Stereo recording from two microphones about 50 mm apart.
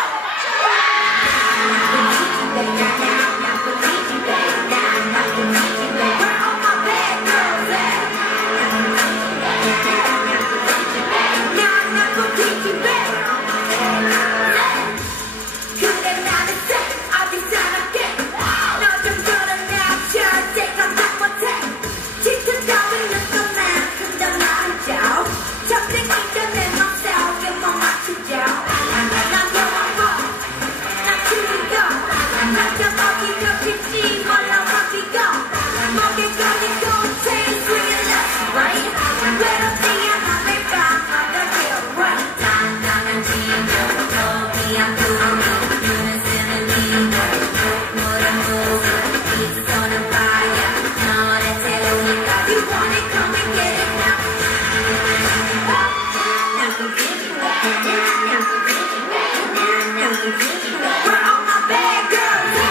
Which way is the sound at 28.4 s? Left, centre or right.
Right.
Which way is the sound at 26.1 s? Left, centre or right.
Right.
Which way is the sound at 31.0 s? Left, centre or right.
Right.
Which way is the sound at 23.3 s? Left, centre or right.
Right.